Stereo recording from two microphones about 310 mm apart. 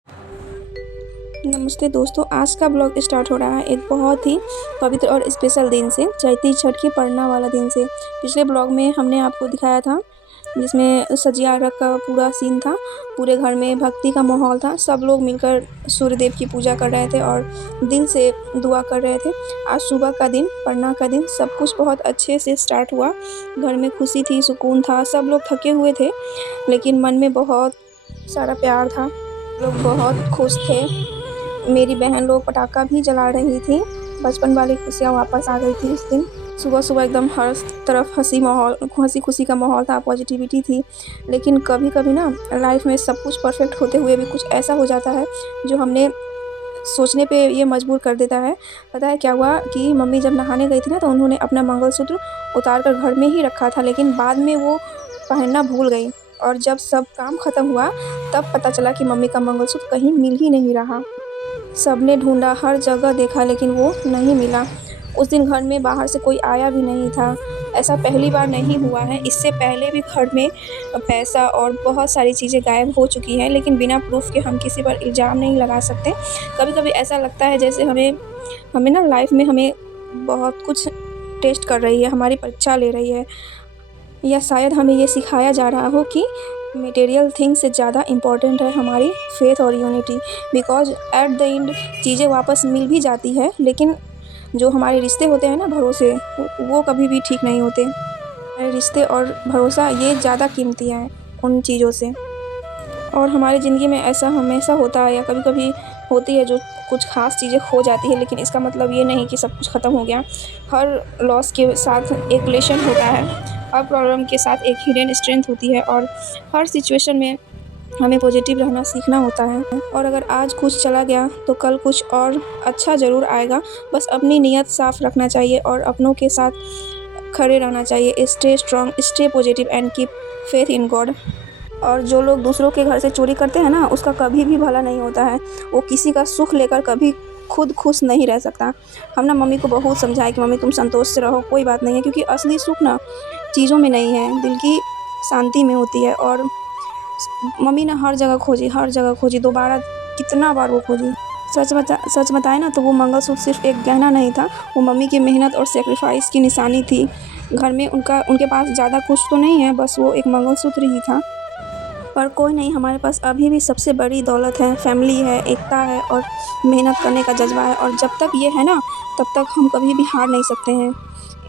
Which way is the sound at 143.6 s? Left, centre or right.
Right.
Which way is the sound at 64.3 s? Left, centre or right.
Centre.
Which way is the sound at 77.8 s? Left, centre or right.
Right.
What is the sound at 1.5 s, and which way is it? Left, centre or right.
A woman's voice, right.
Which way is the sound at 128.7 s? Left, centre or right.
Right.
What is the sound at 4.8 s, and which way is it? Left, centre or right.
A woman's voice, right.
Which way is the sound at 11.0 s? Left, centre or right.
Centre.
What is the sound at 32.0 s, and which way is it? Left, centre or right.
A woman's voice, centre.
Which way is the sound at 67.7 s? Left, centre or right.
Centre.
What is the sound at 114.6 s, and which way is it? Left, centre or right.
Speech, centre.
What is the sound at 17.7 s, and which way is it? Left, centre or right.
Speech, centre.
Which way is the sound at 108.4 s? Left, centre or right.
Right.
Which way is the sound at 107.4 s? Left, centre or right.
Centre.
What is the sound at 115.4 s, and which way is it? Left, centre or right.
A woman's voice, right.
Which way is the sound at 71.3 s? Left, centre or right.
Right.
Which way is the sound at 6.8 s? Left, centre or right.
Centre.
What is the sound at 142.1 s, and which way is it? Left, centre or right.
Speech, right.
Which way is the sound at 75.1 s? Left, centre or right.
Right.